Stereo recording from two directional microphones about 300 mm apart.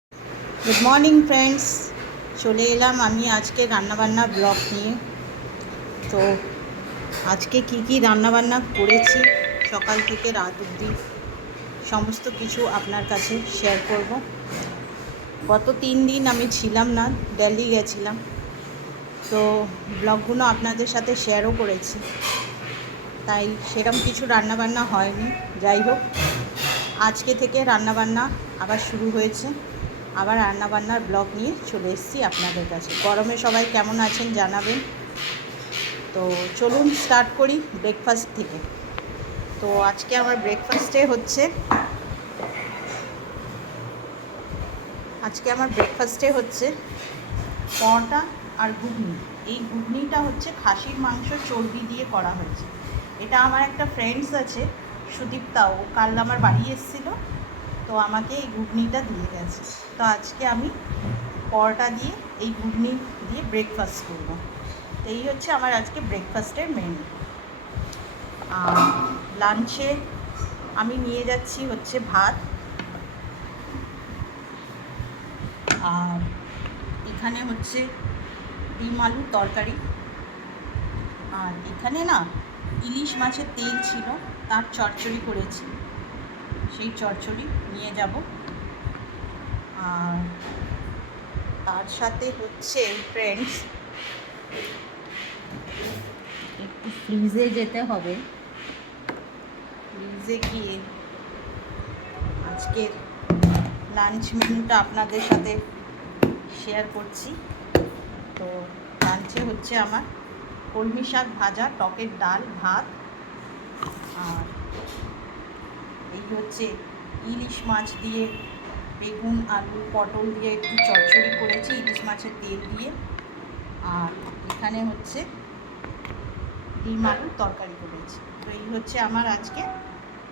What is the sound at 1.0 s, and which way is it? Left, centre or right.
Speech, centre.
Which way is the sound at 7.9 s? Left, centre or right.
Centre.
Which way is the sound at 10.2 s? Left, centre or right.
Centre.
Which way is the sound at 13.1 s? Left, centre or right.
Centre.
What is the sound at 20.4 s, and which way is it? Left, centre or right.
Speech, centre.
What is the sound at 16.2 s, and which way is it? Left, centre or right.
Speech, centre.